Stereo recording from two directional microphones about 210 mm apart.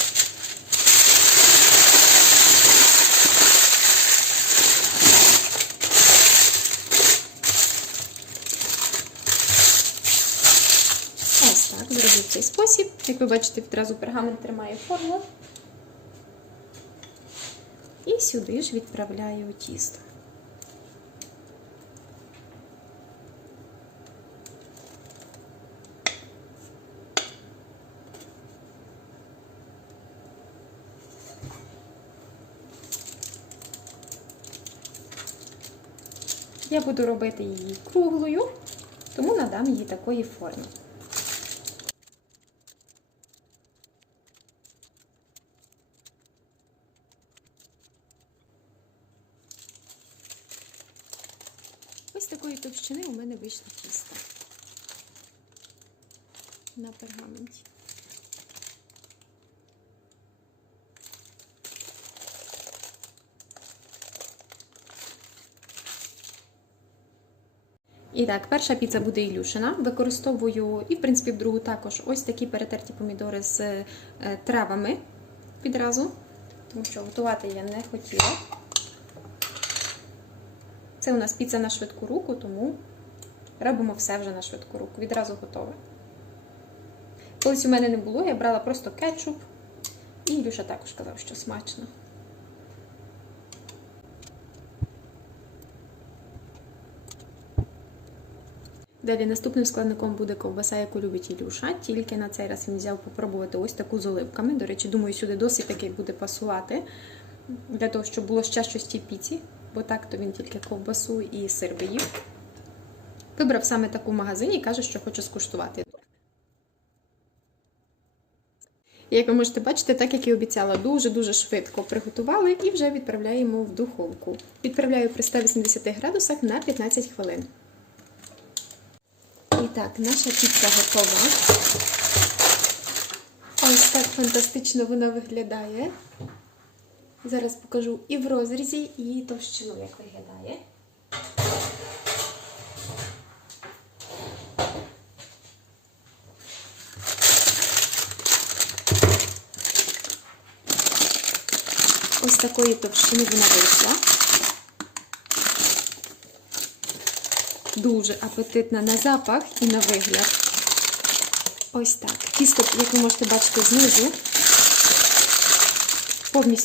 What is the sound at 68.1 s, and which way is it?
A woman's voice, 55° left (ahead or behind).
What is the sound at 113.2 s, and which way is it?
A woman's voice, 55° left (ahead or behind).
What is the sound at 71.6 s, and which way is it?
Speech, 55° left (ahead or behind).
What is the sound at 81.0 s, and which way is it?
A woman's voice, 55° left (ahead or behind).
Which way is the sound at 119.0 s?
50° left (ahead or behind).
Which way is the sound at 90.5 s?
50° left (ahead or behind).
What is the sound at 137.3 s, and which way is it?
A woman's voice, 35° left (ahead or behind).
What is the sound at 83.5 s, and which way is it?
Speech, 50° left (ahead or behind).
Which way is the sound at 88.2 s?
50° left (ahead or behind).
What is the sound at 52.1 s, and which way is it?
A woman's voice, 45° left (ahead or behind).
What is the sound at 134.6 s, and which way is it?
A woman's voice, 40° left (ahead or behind).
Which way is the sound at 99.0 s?
50° left (ahead or behind).